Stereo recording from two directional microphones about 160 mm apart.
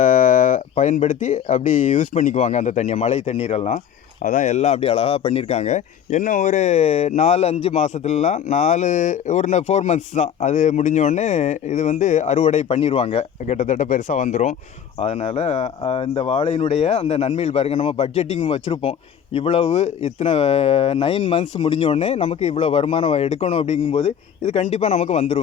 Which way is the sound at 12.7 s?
40° left (ahead or behind).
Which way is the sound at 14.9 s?
40° left (ahead or behind).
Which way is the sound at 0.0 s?
55° left (ahead or behind).